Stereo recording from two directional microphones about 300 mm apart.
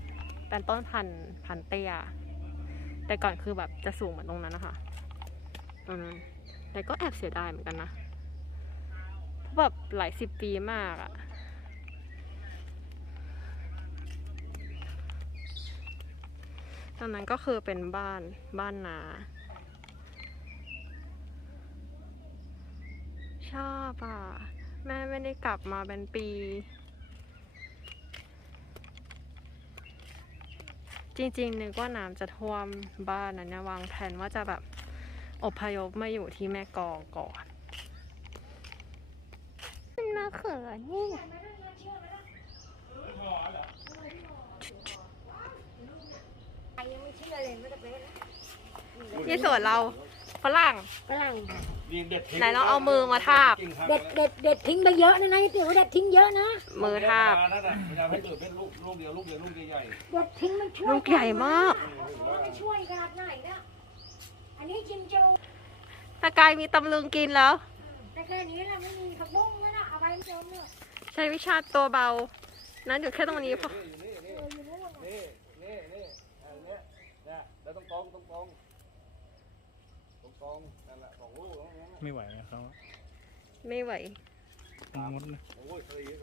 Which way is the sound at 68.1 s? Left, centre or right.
Right.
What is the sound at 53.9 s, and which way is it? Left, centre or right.
Speech, centre.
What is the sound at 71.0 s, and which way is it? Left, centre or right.
A woman's voice, centre.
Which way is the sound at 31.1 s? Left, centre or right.
Centre.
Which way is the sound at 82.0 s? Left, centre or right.
Left.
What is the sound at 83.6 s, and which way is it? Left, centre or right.
A woman's voice, centre.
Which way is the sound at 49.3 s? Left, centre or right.
Centre.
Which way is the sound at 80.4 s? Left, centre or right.
Right.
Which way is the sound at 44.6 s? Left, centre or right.
Centre.